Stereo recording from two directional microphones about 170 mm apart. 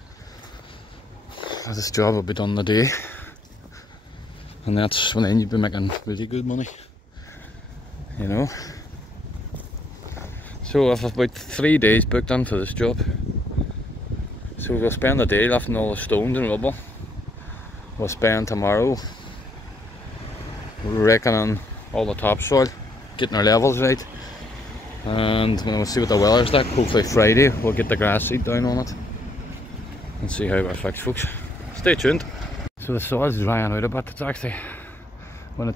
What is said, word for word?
This job will be done today, and that's when then you'll be making really good money, you know. So I've about three days booked in for this job. So we'll spend the day lifting all the stones and rubble. We'll spend tomorrow reckoning all the topsoil, getting our levels right, and we'll see what the weather's like. Hopefully Friday we'll get the grass seed down on it and see how we're fixed, folks. Stay tuned. So the soil's drying out a bit. It's actually, when it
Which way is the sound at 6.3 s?
45° left (ahead or behind).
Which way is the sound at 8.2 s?
15° left (ahead or behind).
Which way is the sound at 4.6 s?
30° left (ahead or behind).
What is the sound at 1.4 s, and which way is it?
Speech, 25° left (ahead or behind).